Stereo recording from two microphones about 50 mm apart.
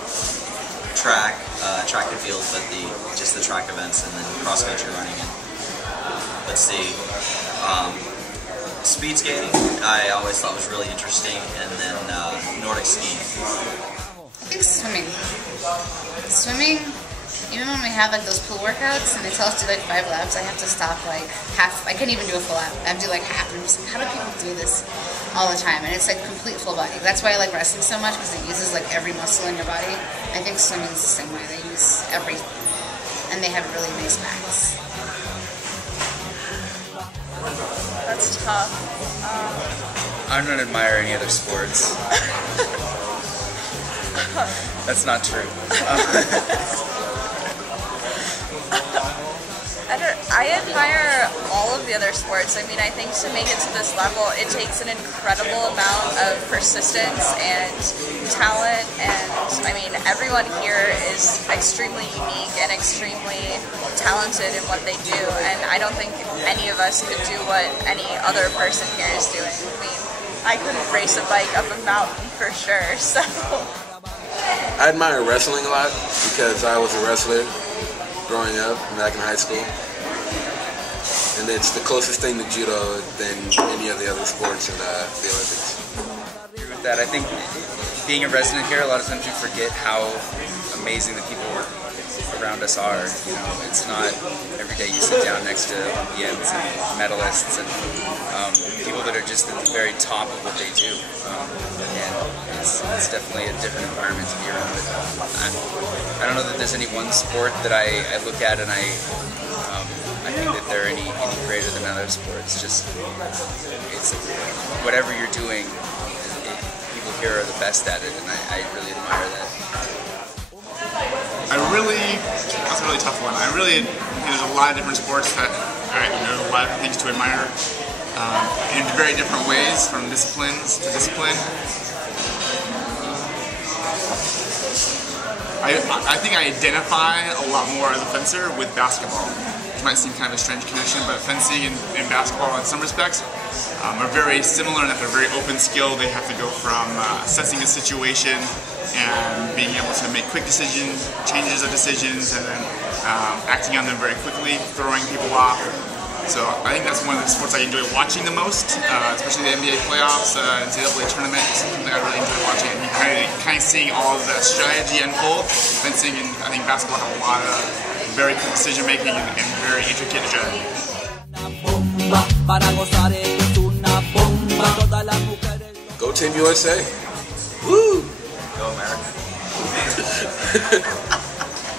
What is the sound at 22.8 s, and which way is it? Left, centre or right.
A woman's voice, centre.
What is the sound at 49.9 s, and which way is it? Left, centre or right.
Speech, centre.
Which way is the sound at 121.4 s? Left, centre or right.
Centre.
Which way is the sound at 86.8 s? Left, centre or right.
Centre.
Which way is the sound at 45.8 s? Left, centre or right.
Centre.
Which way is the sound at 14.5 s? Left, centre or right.
Centre.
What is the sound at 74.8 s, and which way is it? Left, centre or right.
Speech, centre.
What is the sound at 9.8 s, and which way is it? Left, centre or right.
Speech, centre.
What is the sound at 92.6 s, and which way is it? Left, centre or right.
Speech, centre.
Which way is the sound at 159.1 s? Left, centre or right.
Centre.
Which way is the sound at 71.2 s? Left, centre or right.
Centre.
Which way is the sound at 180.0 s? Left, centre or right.
Centre.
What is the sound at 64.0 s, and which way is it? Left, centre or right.
Speech, centre.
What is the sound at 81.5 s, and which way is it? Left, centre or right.
Speech, centre.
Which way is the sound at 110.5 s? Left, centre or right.
Centre.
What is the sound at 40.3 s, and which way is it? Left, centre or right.
A woman's voice, centre.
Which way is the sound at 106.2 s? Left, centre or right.
Centre.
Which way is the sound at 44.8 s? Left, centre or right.
Centre.